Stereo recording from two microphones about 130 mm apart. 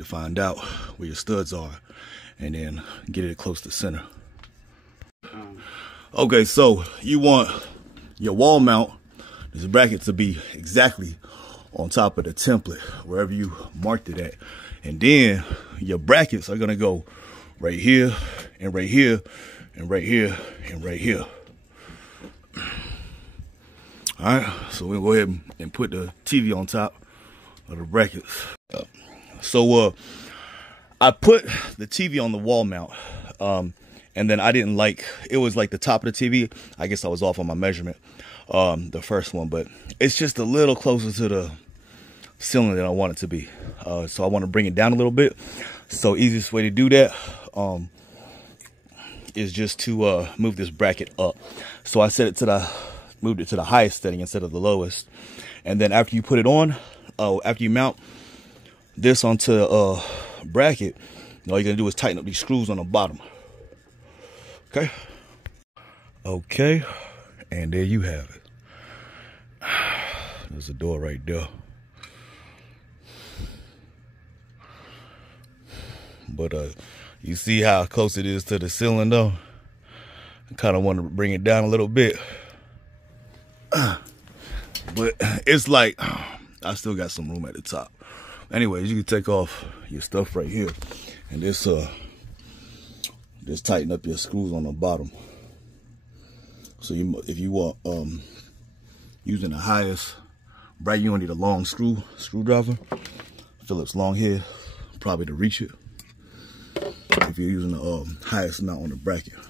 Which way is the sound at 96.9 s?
30° right (ahead or behind).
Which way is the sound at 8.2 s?
40° right (ahead or behind).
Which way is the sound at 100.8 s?
20° right (ahead or behind).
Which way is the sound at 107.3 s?
30° right (ahead or behind).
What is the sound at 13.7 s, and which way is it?
Speech, 20° right (ahead or behind).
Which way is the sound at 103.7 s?
35° right (ahead or behind).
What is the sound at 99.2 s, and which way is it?
Speech, 60° right (ahead or behind).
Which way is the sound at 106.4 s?
30° right (ahead or behind).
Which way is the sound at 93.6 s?
40° right (ahead or behind).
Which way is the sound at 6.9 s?
65° right (ahead or behind).